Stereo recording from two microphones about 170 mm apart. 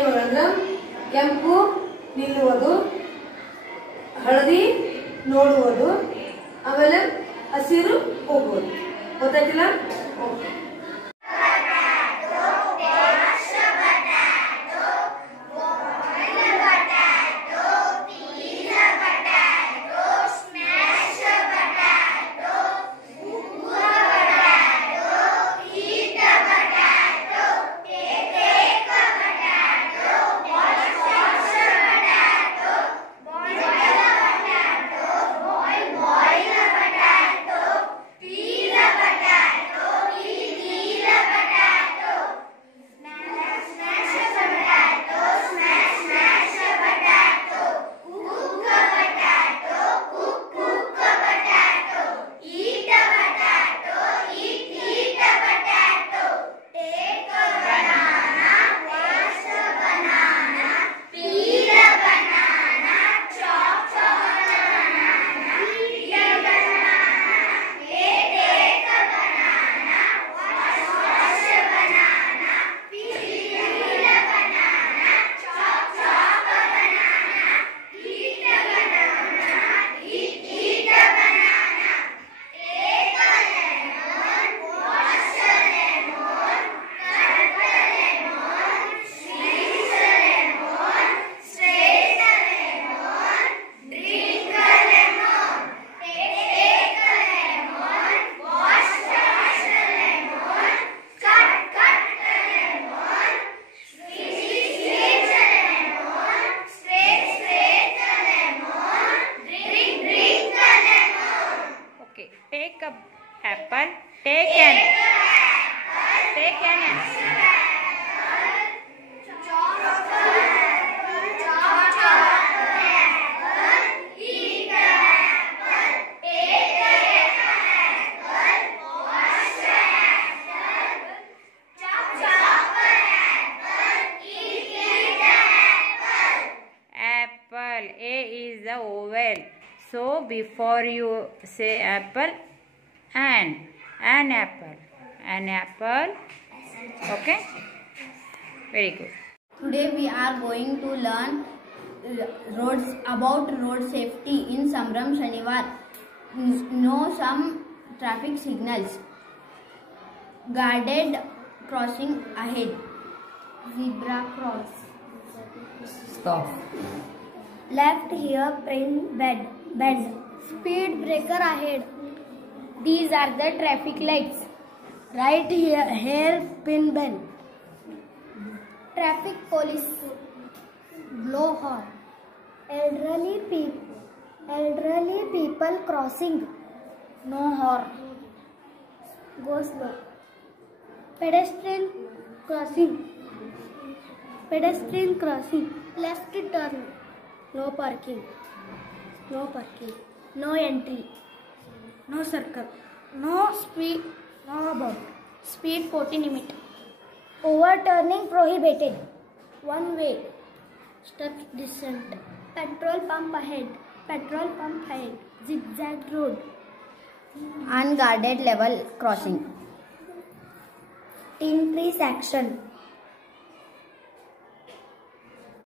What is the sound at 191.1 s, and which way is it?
A child's voice, 5° right (ahead or behind).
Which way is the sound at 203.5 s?
Centre (ahead or behind).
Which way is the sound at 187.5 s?
Centre (ahead or behind).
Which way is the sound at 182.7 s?
10° right (ahead or behind).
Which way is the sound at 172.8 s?
10° right (ahead or behind).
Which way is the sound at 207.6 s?
10° right (ahead or behind).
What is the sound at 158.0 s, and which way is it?
A woman's voice, 15° right (ahead or behind).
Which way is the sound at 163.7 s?
15° right (ahead or behind).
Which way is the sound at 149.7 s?
15° right (ahead or behind).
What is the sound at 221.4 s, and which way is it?
A woman's voice, 15° right (ahead or behind).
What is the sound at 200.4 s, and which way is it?
A child's voice, 10° right (ahead or behind).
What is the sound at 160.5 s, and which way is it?
A woman's voice, 10° right (ahead or behind).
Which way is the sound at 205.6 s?
5° right (ahead or behind).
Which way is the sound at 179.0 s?
20° right (ahead or behind).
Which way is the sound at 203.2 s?
20° right (ahead or behind).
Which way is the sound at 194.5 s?
10° right (ahead or behind).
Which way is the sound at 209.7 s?
20° right (ahead or behind).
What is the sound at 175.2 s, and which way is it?
A woman's voice, centre (ahead or behind).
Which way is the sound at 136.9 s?
Centre (ahead or behind).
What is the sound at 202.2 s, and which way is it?
A child's voice, 10° right (ahead or behind).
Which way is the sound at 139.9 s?
10° left (ahead or behind).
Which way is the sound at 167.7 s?
10° right (ahead or behind).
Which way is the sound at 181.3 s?
20° right (ahead or behind).